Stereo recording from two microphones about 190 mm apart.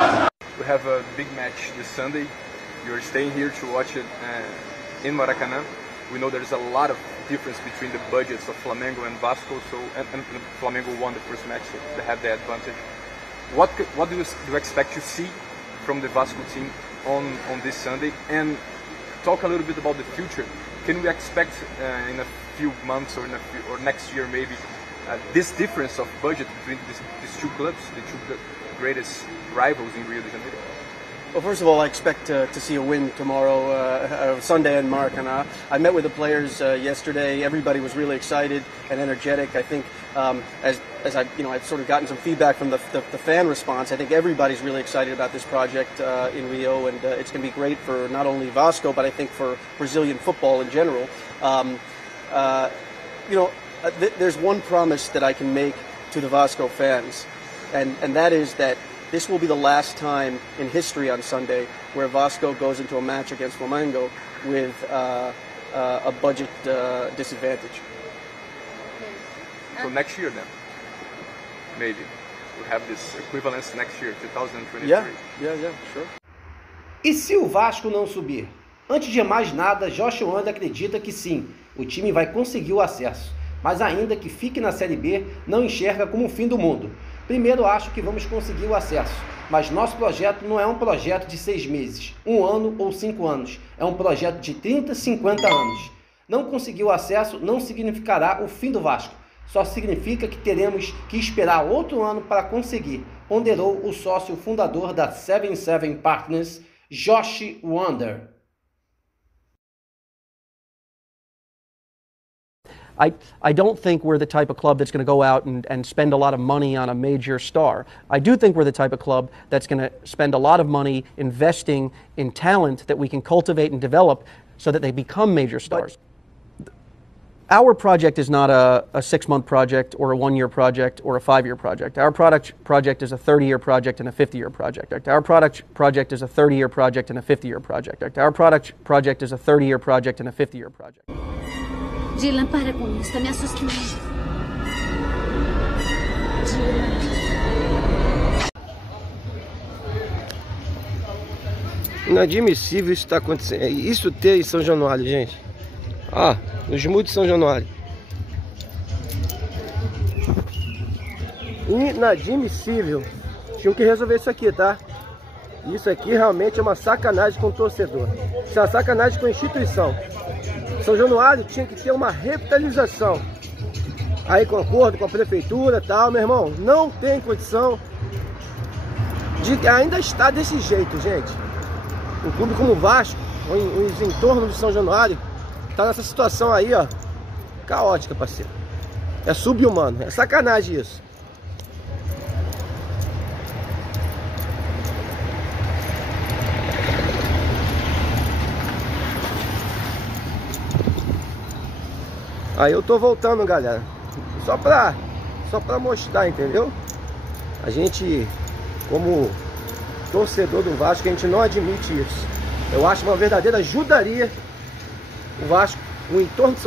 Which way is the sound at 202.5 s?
15° right (ahead or behind).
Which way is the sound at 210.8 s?
10° right (ahead or behind).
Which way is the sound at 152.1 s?
10° right (ahead or behind).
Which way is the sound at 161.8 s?
10° right (ahead or behind).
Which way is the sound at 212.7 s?
10° right (ahead or behind).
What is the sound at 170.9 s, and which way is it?
Speech, 15° right (ahead or behind).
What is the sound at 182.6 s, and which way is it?
Speech, 15° right (ahead or behind).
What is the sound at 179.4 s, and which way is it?
Speech, 15° right (ahead or behind).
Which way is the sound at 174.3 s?
15° right (ahead or behind).